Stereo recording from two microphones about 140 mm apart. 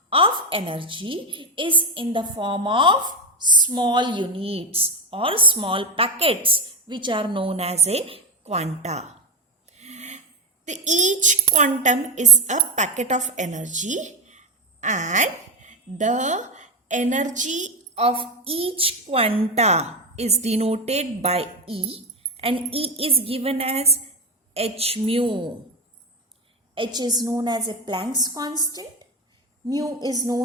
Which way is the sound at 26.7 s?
35° right (ahead or behind).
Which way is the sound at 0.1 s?
40° right (ahead or behind).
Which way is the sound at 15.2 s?
60° right (ahead or behind).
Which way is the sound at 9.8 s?
55° right (ahead or behind).